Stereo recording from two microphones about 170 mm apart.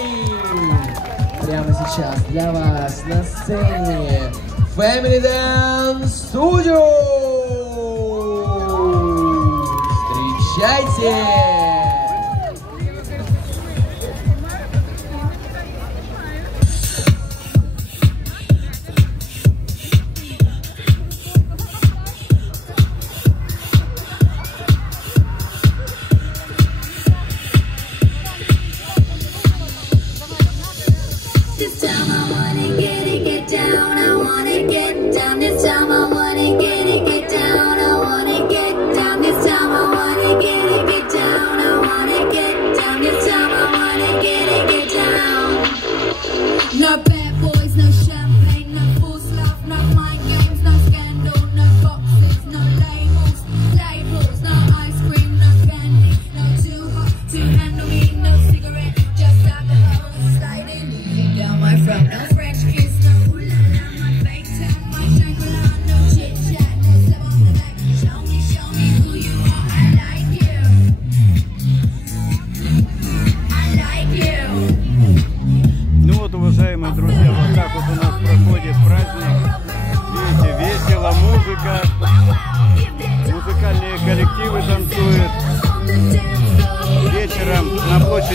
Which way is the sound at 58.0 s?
45° right (ahead or behind).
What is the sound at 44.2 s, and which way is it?
Music, 20° left (ahead or behind).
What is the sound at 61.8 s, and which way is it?
Music, 55° right (ahead or behind).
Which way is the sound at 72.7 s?
75° left (ahead or behind).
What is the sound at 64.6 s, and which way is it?
Music, 45° right (ahead or behind).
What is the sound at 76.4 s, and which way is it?
Music, 15° left (ahead or behind).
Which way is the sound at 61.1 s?
30° right (ahead or behind).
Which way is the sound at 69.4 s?
90° left.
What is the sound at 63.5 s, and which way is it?
Music, 90° right.